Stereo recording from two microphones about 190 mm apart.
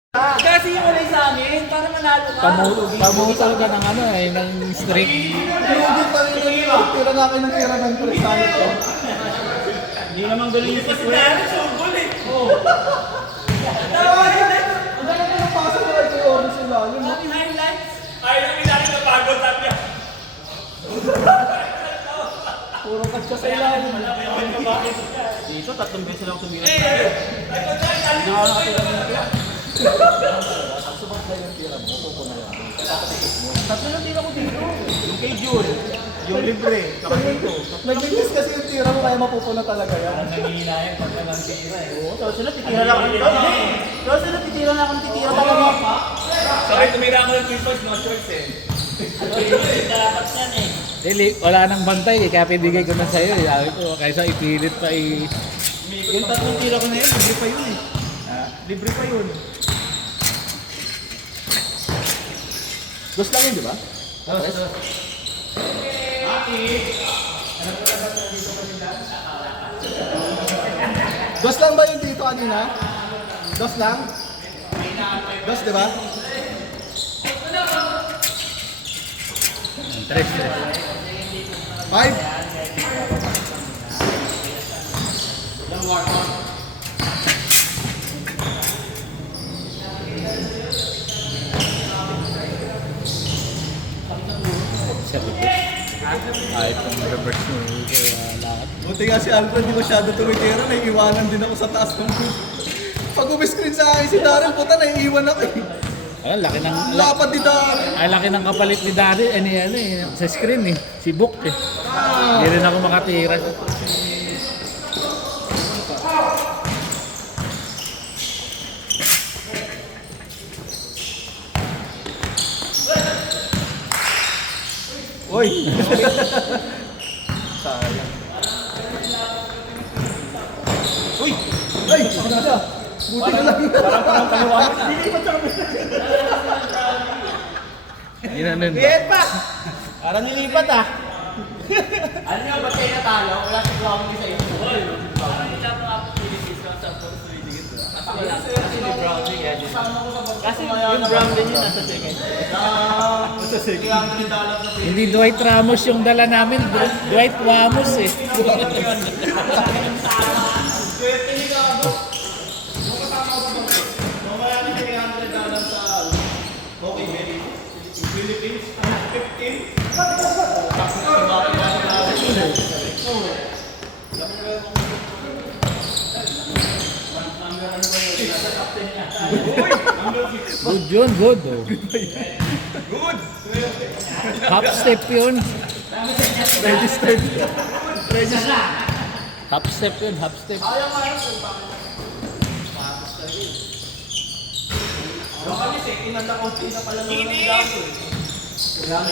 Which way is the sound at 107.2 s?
60° left (ahead or behind).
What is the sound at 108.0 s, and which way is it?
Speech, 40° left (ahead or behind).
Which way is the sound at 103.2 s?
60° left (ahead or behind).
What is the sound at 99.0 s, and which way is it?
Speech, 60° left (ahead or behind).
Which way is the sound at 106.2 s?
35° left (ahead or behind).